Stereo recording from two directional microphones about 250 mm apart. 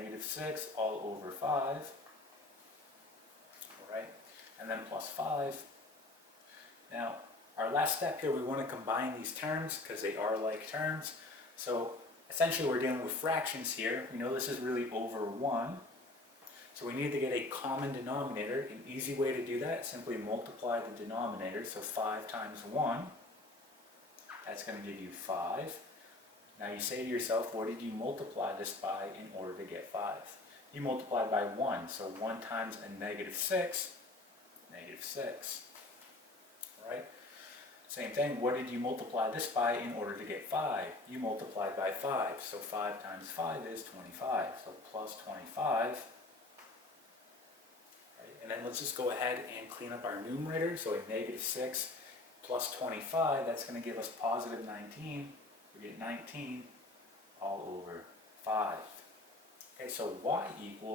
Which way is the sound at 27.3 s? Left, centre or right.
Centre.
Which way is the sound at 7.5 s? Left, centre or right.
Centre.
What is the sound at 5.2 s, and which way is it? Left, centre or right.
Speech, centre.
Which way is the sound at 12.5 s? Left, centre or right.
Centre.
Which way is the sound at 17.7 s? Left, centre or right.
Centre.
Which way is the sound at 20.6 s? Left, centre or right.
Centre.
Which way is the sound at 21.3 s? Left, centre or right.
Centre.